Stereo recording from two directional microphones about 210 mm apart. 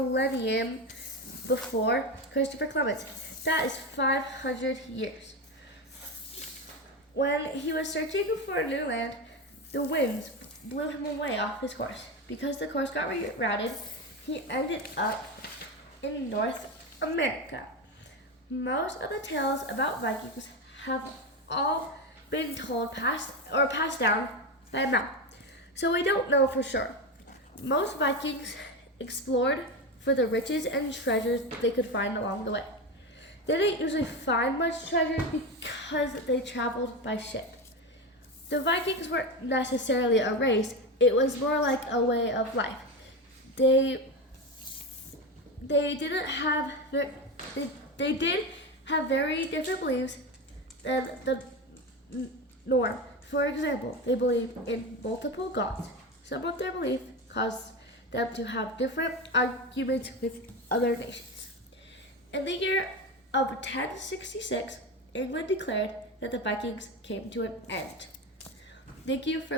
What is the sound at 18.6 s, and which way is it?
A woman's voice, 60° left (ahead or behind).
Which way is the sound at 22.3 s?
55° left (ahead or behind).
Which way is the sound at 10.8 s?
60° left (ahead or behind).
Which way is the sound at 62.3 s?
60° left (ahead or behind).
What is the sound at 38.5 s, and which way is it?
A woman's voice, 60° left (ahead or behind).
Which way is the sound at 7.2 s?
55° left (ahead or behind).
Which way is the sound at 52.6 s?
55° left (ahead or behind).